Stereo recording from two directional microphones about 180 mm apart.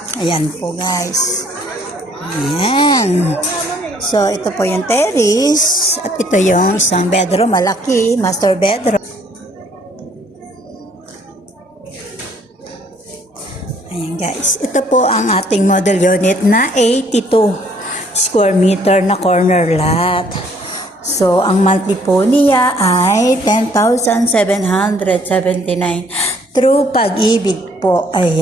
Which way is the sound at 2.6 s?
30° left (ahead or behind).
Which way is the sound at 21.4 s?
30° left (ahead or behind).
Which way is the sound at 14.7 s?
40° left (ahead or behind).